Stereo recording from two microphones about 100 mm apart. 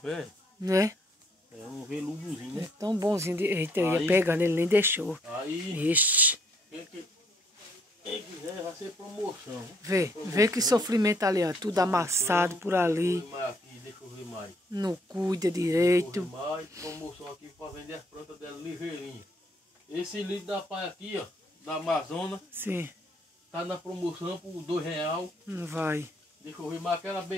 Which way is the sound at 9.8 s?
30° right (ahead or behind).